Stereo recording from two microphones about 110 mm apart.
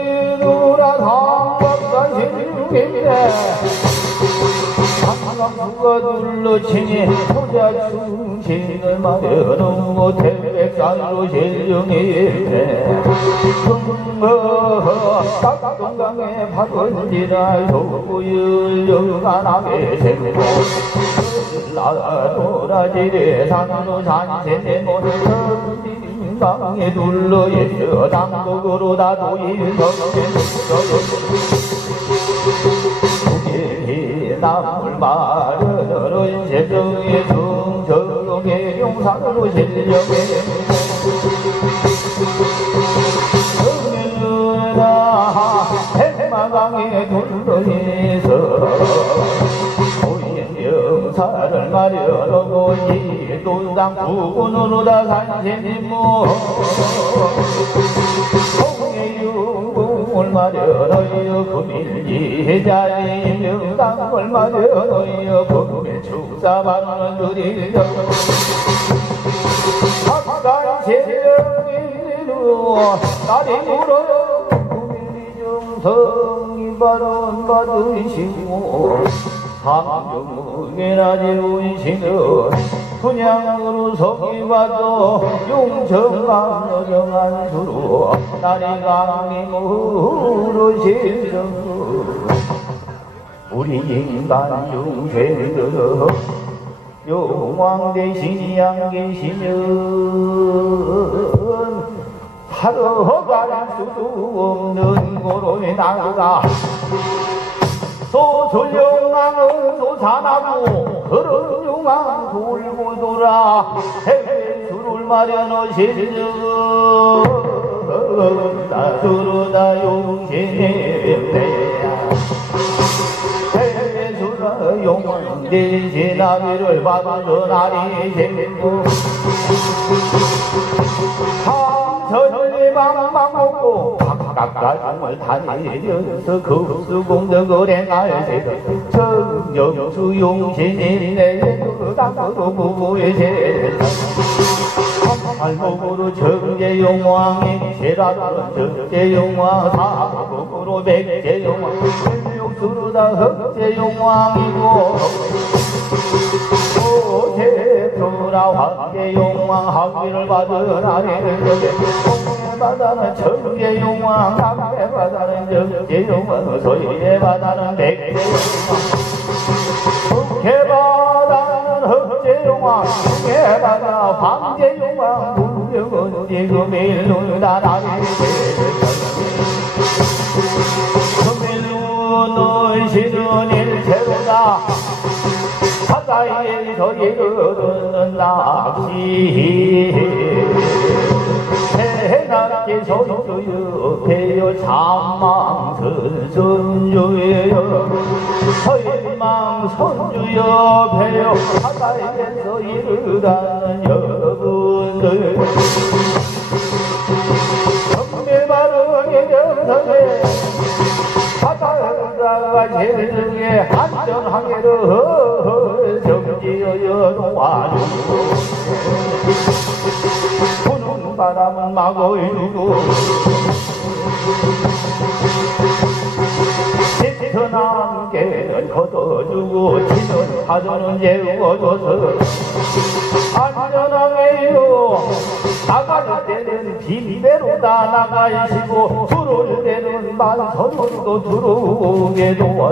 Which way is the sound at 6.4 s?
45° left (ahead or behind).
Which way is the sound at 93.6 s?
45° left (ahead or behind).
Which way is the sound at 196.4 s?
40° left (ahead or behind).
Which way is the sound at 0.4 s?
50° left (ahead or behind).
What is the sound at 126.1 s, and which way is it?
A man's voice, 40° left (ahead or behind).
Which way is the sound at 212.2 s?
50° left (ahead or behind).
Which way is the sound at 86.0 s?
35° left (ahead or behind).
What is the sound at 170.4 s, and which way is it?
A man's voice, 50° left (ahead or behind).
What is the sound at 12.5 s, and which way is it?
Music, 40° left (ahead or behind).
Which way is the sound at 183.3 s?
45° left (ahead or behind).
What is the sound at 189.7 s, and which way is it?
Music, 35° left (ahead or behind).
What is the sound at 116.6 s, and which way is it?
Music, 45° left (ahead or behind).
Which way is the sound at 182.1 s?
45° left (ahead or behind).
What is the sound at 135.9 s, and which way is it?
A man's voice, 45° left (ahead or behind).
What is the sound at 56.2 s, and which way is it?
Speech, 40° left (ahead or behind).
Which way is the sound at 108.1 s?
40° left (ahead or behind).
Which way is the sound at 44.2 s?
45° left (ahead or behind).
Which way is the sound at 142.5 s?
30° left (ahead or behind).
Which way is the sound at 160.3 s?
40° left (ahead or behind).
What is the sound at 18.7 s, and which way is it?
Music, 35° left (ahead or behind).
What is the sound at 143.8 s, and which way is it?
Music, 45° left (ahead or behind).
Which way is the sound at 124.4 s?
45° left (ahead or behind).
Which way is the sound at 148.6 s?
35° left (ahead or behind).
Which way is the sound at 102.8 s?
40° left (ahead or behind).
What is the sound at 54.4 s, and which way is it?
A man's voice, 45° left (ahead or behind).